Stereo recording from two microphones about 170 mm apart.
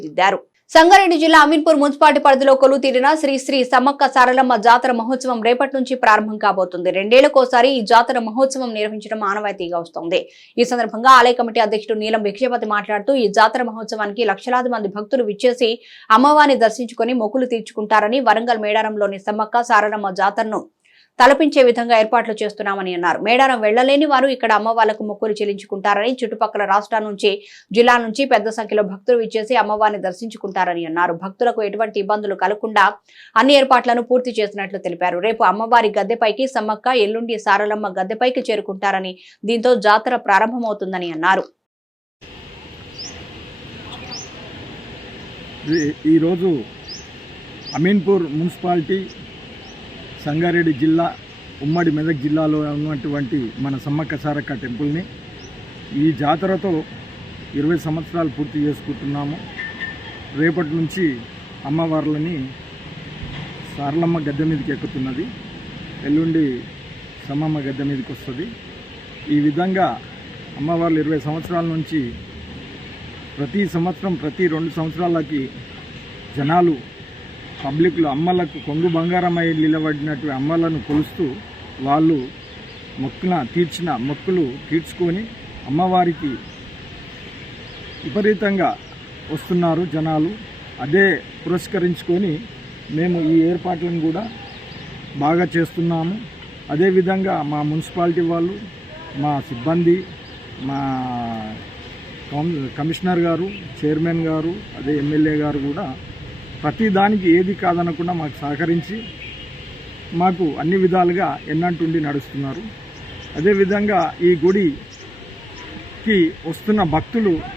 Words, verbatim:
దిద్దారు. సంగారెడ్డి జిల్లా అమీన్పూర్ మున్సిపాలిటీ పరిధిలో కొలుతీరిన శ్రీ శ్రీ సమ్మక్క సారలమ్మ జాతర మహోత్సవం రేపటి నుంచి ప్రారంభం కాబోతుంది. రెండేళ్లకోసారి ఈ జాతర మహోత్సవం నిర్వహించడం ఆనవాయితీగా వస్తోంది. ఈ సందర్భంగా ఆలయ కమిటీ అధ్యక్షుడు నీలం భిక్షపతి మాట్లాడుతూ ఈ జాతర మహోత్సవానికి లక్షలాది మంది భక్తులు విచ్చేసి అమ్మవారిని దర్శించుకుని మొక్కులు తీర్చుకుంటారని, వరంగల్ మేడారంలోని సమ్మక్క సారలమ్మ జాతరను తలపించే విధంగా ఏర్పాట్లు చేస్తున్నామని అన్నారు. మేడారం వెళ్లలేని వారు ఇక్కడ అమ్మవార్లకు మొక్కులు చెల్లించుకుంటారని, చుట్టుపక్కల రాష్ట్రాల నుంచి జిల్లా నుంచి పెద్ద సంఖ్యలో భక్తులు విచ్చేసి అమ్మవారిని దర్శించుకుంటారని అన్నారు. భక్తులకు ఎటువంటి ఇబ్బందులు కలగకుండా అన్ని ఏర్పాట్లను పూర్తి చేసినట్లు తెలిపారు. రేపు అమ్మవారి గద్దెపైకి సమ్మక్క, ఎల్లుండి సారలమ్మ గద్దెపైకి చేరుకుంటారని, దీంతో జాతర ప్రారంభమవుతుందని అన్నారు. ఈరోజు అమీన్పూర్ మున్సిపాలిటీ సంగారెడ్డి జిల్లా ఉమ్మడి మెదక్ జిల్లాలో ఉన్నటువంటి మన సమ్మక్క సారక్క టెంపుల్ని ఈ జాతరతో ఇరవై సంవత్సరాలు పూర్తి చేసుకుంటున్నాము. రేపటి నుంచి అమ్మవార్లని సారలమ్మ గద్దె మీదకి ఎక్కుతున్నది, ఎల్లుండి సమ్మమ్మ గద్దె మీదకి వస్తుంది. ఈ విధంగా అమ్మవార్లు ఇరవై సంవత్సరాల నుంచి ప్రతి సంవత్సరం ప్రతి రెండు సంవత్సరాలకి జనాలు పబ్లిక్లో అమ్మలకు కొంగు బంగారమై నిలబడినట్టు అమ్మలను కొలుస్తూ వాళ్ళు మొక్కున తీర్చిన మొక్కులు తీర్చుకొని అమ్మవారికి విపరీతంగా వస్తున్నారు జనాలు. అదే పురస్కరించుకొని మేము ఈ ఏర్పాట్లను కూడా బాగా చేస్తున్నాము. అదేవిధంగా మా మున్సిపాలిటీ వాళ్ళు, మా సిబ్బంది, మా కమిషనర్ గారు, చైర్మన్ గారు, అదే ఎమ్మెల్యే గారు కూడా ప్రతి దానికి ఏది కాదనకుండా మాకు సహకరించి మాకు అన్ని విధాలుగా ఎన్నంటుండి నడుస్తున్నారు. అదేవిధంగా ఈ గుడికి వస్తున్న భక్తులు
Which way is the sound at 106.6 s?
15° right (ahead or behind).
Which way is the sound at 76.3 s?
5° right (ahead or behind).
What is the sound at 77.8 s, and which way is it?
Speech, 10° right (ahead or behind).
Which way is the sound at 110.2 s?
10° right (ahead or behind).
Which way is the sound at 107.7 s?
5° right (ahead or behind).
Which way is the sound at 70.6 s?
10° right (ahead or behind).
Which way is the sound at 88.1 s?
10° right (ahead or behind).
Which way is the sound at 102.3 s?
5° right (ahead or behind).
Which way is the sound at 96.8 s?
10° right (ahead or behind).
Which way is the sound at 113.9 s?
15° right (ahead or behind).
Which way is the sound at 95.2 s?
10° right (ahead or behind).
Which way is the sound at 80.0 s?
Centre (ahead or behind).